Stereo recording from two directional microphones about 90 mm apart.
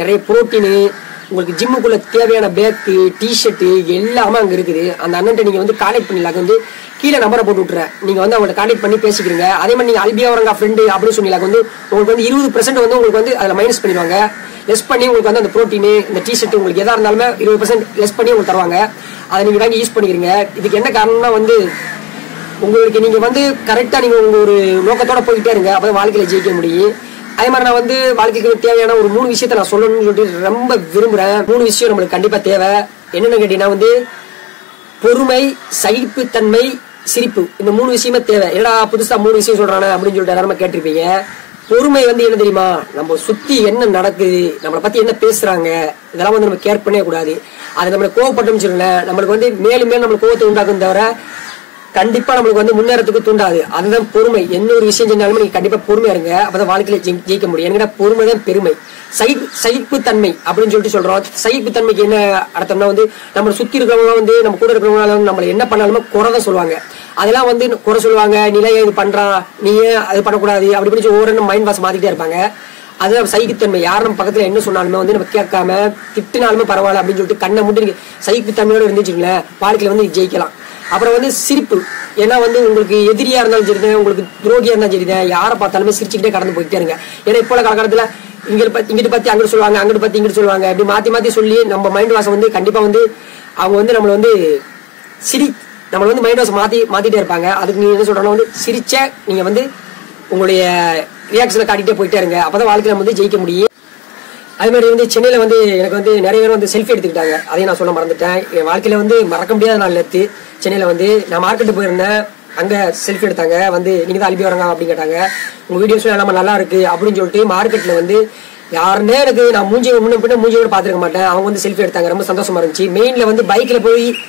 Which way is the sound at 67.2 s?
25° left (ahead or behind).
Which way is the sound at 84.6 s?
25° left (ahead or behind).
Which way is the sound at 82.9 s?
25° left (ahead or behind).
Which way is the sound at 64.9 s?
20° left (ahead or behind).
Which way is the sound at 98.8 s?
25° left (ahead or behind).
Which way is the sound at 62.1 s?
20° left (ahead or behind).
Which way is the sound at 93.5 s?
20° left (ahead or behind).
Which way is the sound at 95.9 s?
15° left (ahead or behind).